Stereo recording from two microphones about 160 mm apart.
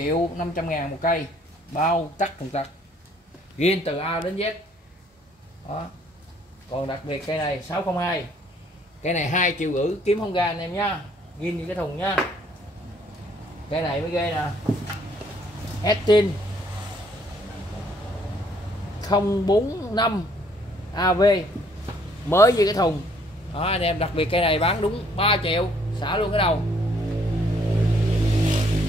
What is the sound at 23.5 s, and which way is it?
Speech, 40° left (ahead or behind).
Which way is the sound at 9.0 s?
45° left (ahead or behind).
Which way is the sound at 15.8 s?
25° left (ahead or behind).